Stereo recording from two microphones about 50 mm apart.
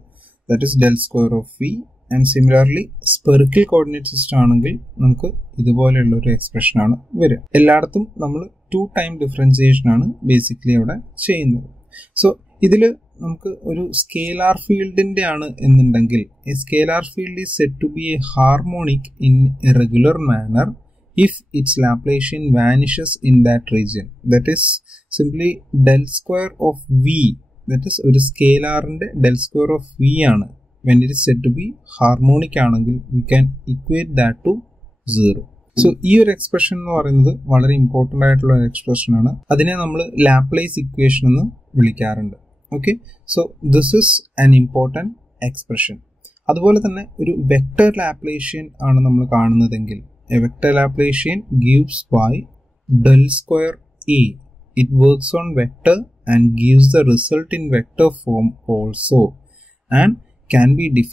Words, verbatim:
that is del square of v. And similarly spherical coordinate system ആണെങ്കിൽ നമുക്ക് ഇതുപോലെയുള്ള ഒരു എക്സ്പ്രഷൻ ആണ് വരിക. എല്ലായിടത്തും നമ്മൾ ടു ടൈം ഡിഫറൻസിയേഷൻ ആണ് ബേസിക്കലി അവിടെ ചെയ്യുന്നത്. സോ ഇതിൽ നമുക്ക് ഒരു സ്കേലാർ ഫീൽഡിന്റെ ആണ് എന്നുണ്ടെങ്കിൽ A scalar field is said to B A harmonic in A regular manor if its Laplacian vanishes in that region. That is simply del square of v, that is ഒരു സ്കേലാറിന്റെ del square of v ആണ്. When it is said to be harmonic ആണെങ്കിൽ we can equate that to zero. So ഈ ഒരു expression എന്ന് പറയുന്നത് വളരെ important ആയിട്ടുള്ള ഒരു എക്സ്പ്രഷൻ ആണ്. അതിനെ നമ്മൾ ലാപ്ലേസ് ഇക്വേഷൻ എന്ന് വിളിക്കാറുണ്ട്. Okay, so this is an important expression. അതുപോലെ തന്നെ ഒരു വെക്ടർ ലാപ്ലേഷ്യൻ ആണ് നമ്മൾ കാണുന്നതെങ്കിൽ a vector Laplacian gives by del square A. It works on vector and gives the result in vector form also and can be defined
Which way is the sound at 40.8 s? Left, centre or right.
Right.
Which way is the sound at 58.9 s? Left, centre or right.
Right.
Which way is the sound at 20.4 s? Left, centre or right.
Right.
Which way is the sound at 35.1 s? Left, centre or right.
Right.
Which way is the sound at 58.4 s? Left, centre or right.
Centre.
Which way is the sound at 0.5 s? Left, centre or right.
Right.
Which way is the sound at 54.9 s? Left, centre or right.
Centre.